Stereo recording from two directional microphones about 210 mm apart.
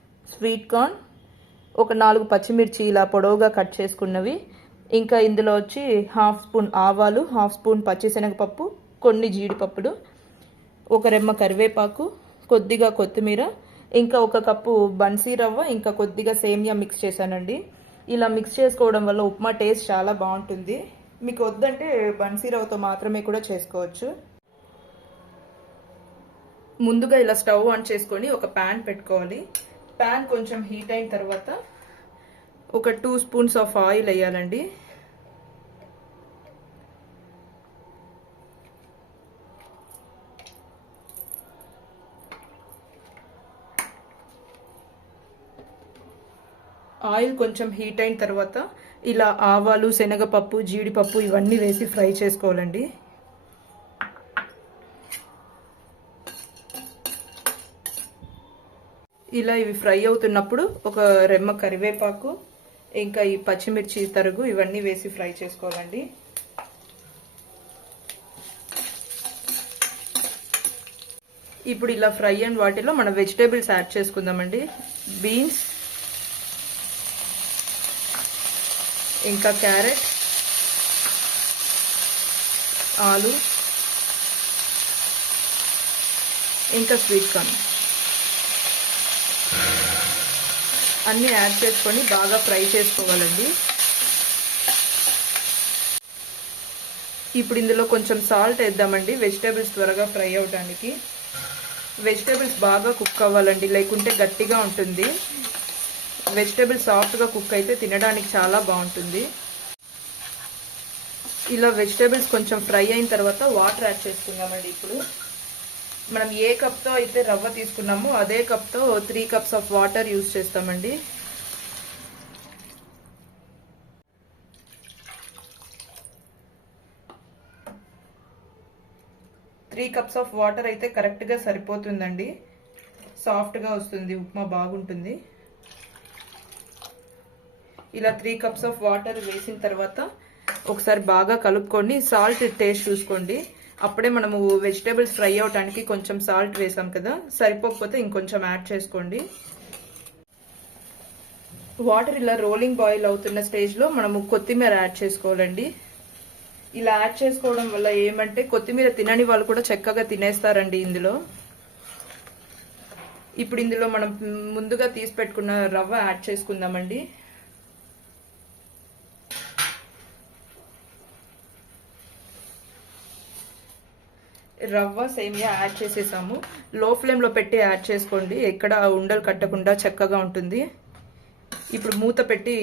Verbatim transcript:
Sweet corn, ఒక నాలుగు పచ్చిమిర్చి ఇలా పొడవుగా కట్ చేసుకున్నవి, ఇంకా ఇందులో వచ్చి హాఫ్ స్పూన్ ఆవాలు, హాఫ్ స్పూన్ పచ్చిశనగపప్పు, కొన్ని జీడిపప్పులు, ఒక రెమ్మ కరివేపాకు, కొద్దిగా కొత్తిమీర, ఇంకా ఒక కప్పు బన్సీ రవ్వ, ఇంకా కొద్దిగా సేమియా మిక్స్ చేశానండి. ఇలా మిక్స్ చేసుకోవడం వల్ల ఉప్మా టేస్ట్ చాలా బాగుంటుంది. మీకు వద్దంటే బన్సీ రవ్వతో మాత్రమే కూడా చేసుకోవచ్చు. ముందుగా ఇలా స్టవ్ ఆన్ చేసుకొని ఒక ప్యాన్ పెట్టుకోవాలి. ప్యాన్ కొంచెం హీట్ అయిన తర్వాత ఒక టూ స్పూన్స్ ఆఫ్ ఆయిల్ వేయాలండి. ఆయిల్ కొంచెం హీట్ అయిన తర్వాత ఇలా ఆవాలు, శనగపప్పు, జీడిపప్పు ఇవన్నీ వేసి ఫ్రై చేసుకోవాలండి. ఇలా ఇవి ఫ్రై అవుతున్నప్పుడు ఒక రెమ్మ కరివేపాకు, ఇంకా ఈ పచ్చిమిర్చి తరుగు ఇవన్నీ వేసి ఫ్రై చేసుకోవాలండి. ఇప్పుడు ఇలా ఫ్రై అయిన వాటిలో మన వెజిటేబుల్స్ యాడ్ చేసుకుందామండి. బీన్స్, ఇంకా క్యారెట్, ఆలు, ఇంకా స్వీట్ కార్న్ అన్నీ యాడ్ చేసుకొని బాగా ఫ్రై చేసుకోవాలండి. ఇప్పుడు ఇందులో కొంచెం సాల్ట్ వేద్దామండి, వెజిటేబుల్స్ త్వరగా ఫ్రై అవడానికి. వెజిటేబుల్స్ బాగా కుక్ అవ్వాలండి, లేకుంటే గట్టిగా ఉంటుంది. వెజిటేబుల్స్ సాఫ్ట్గా కుక్ అయితే తినడానికి చాలా బాగుంటుంది. ఇలా వెజిటేబుల్స్ కొంచెం ఫ్రై అయిన తర్వాత వాటర్ యాడ్ చేసుకుందామండి. ఇప్పుడు మనం ఏ కప్తో అయితే రవ్వ తీసుకున్నామో అదే కప్తో three cups of water use చేస్తామండి. త్రీ కప్స్ ఆఫ్ వాటర్ అయితే కరెక్ట్గా సరిపోతుందండి. సాఫ్ట్గా వస్తుంది, ఉప్మా బాగుంటుంది. ఇలా త్రీ కప్స్ ఆఫ్ వాటర్ వేసిన తర్వాత ఒకసారి బాగా కలుపుకొని సాల్ట్ టేస్ట్ చూసుకోండి. అప్పుడే మనము వెజిటేబుల్స్ ఫ్రై అవడానికి కొంచెం సాల్ట్ వేసాం కదా, సరిపోకపోతే ఇంకొంచెం యాడ్ చేసుకోండి. వాటర్ ఇలా రోలింగ్ బాయిల్ అవుతున్న స్టేజ్లో మనము కొత్తిమీర యాడ్ చేసుకోవాలండి. ఇలా యాడ్ చేసుకోవడం వల్ల ఏమంటే కొత్తిమీర తినని వాళ్ళు కూడా చక్కగా తినేస్తారండి ఇందులో. ఇప్పుడు ఇందులో మనం ముందుగా తీసి పెట్టుకున్న రవ్వ యాడ్ చేసుకుందామండి. రవ్వ సేమియా యాడ్ చేసేసాము. లో ఫ్లేమ్లో పెట్టి యాడ్ చేసుకోండి, ఎక్కడ ఉండలు కట్టకుండా చక్కగా ఉంటుంది. ఇప్పుడు మూత పెట్టి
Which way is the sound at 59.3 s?
50° right (ahead or behind).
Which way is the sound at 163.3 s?
50° right (ahead or behind).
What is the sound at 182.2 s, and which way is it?
Speech, 55° right (ahead or behind).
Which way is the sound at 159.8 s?
50° right (ahead or behind).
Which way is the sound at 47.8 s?
55° right (ahead or behind).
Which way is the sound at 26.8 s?
40° right (ahead or behind).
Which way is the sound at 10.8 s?
30° right (ahead or behind).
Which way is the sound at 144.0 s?
55° right (ahead or behind).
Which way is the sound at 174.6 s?
50° right (ahead or behind).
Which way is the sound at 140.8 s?
50° right (ahead or behind).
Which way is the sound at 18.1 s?
10° right (ahead or behind).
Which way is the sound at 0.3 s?
10° right (ahead or behind).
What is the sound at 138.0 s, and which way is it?
Speech, 55° right (ahead or behind).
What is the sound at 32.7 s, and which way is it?
Speech, 55° right (ahead or behind).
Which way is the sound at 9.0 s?
Centre (ahead or behind).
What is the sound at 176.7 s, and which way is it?
Speech, 55° right (ahead or behind).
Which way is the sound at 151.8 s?
35° right (ahead or behind).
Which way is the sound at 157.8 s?
35° right (ahead or behind).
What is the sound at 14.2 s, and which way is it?
A woman's voice, 10° right (ahead or behind).